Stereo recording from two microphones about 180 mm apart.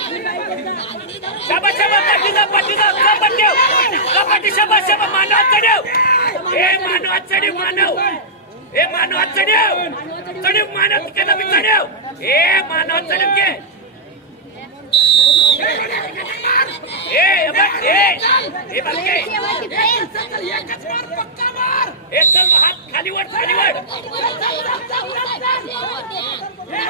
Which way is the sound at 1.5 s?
55° left (ahead or behind).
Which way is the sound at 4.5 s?
55° left (ahead or behind).